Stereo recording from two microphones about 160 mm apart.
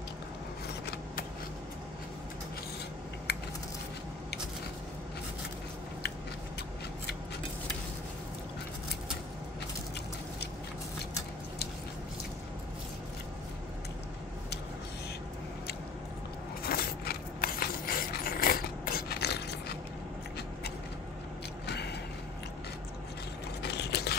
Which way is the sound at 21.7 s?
90° left.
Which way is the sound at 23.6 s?
90° left.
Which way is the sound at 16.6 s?
70° left (ahead or behind).